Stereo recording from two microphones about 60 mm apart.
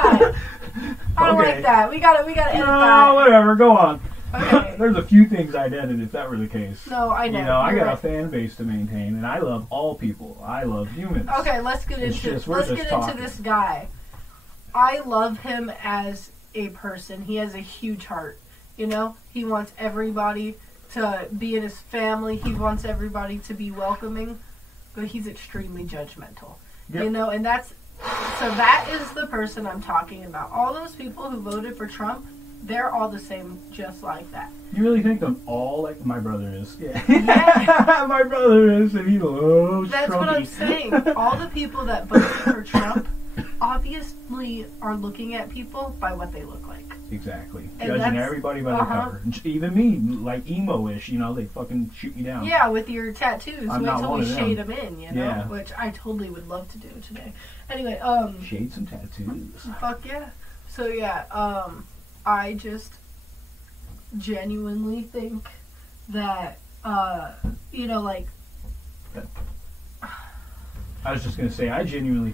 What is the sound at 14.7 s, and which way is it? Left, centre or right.
A woman's voice, left.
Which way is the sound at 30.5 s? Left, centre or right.
Left.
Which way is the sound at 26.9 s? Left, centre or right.
Left.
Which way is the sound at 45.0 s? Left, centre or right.
Left.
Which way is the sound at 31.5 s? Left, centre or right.
Centre.